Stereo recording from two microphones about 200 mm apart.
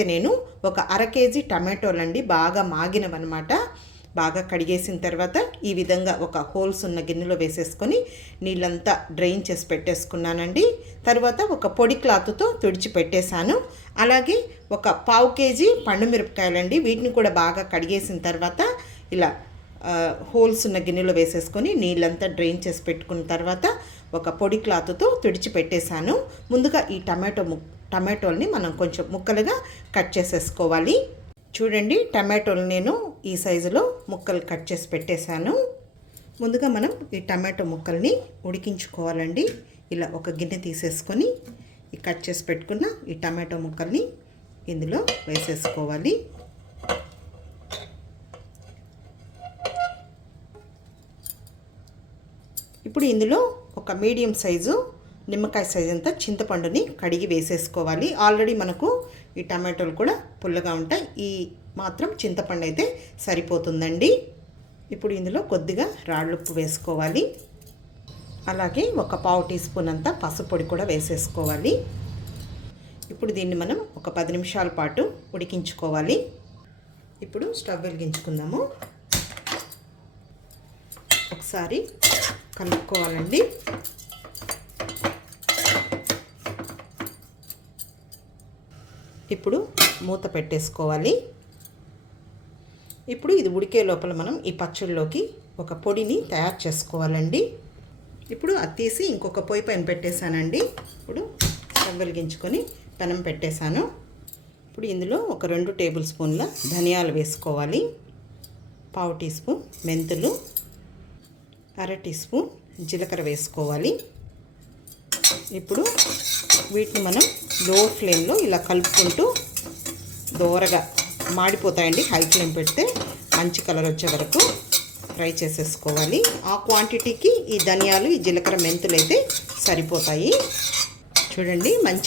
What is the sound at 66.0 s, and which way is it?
Speech, 35° left (ahead or behind).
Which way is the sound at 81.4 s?
40° left (ahead or behind).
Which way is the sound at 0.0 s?
30° left (ahead or behind).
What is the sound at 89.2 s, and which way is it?
Speech, 30° left (ahead or behind).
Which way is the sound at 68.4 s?
30° left (ahead or behind).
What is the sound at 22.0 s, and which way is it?
A woman's voice, 35° left (ahead or behind).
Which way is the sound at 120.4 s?
35° left (ahead or behind).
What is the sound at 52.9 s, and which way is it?
A woman's voice, 30° left (ahead or behind).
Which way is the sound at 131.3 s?
35° left (ahead or behind).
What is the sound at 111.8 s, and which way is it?
Cutlery, 35° left (ahead or behind).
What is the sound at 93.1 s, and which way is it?
Speech, 30° left (ahead or behind).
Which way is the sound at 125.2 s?
35° left (ahead or behind).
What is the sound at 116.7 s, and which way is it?
Cutlery, 35° left (ahead or behind).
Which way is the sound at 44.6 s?
40° left (ahead or behind).